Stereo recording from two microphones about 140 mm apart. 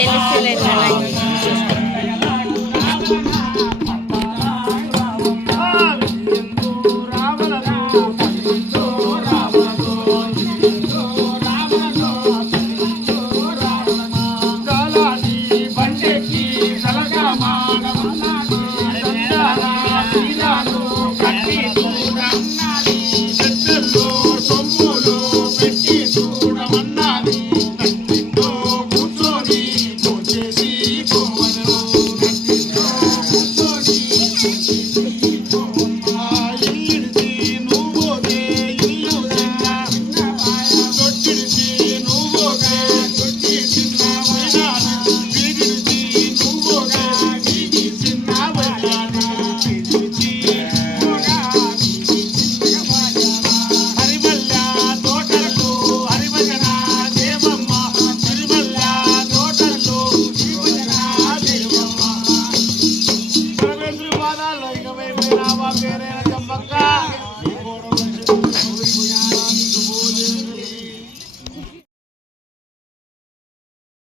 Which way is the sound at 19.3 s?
20° right (ahead or behind).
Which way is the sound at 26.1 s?
Centre (ahead or behind).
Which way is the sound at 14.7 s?
20° right (ahead or behind).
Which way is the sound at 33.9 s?
Centre (ahead or behind).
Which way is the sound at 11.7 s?
15° right (ahead or behind).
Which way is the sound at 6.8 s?
15° right (ahead or behind).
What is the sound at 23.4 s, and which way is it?
Music, centre (ahead or behind).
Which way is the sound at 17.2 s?
20° right (ahead or behind).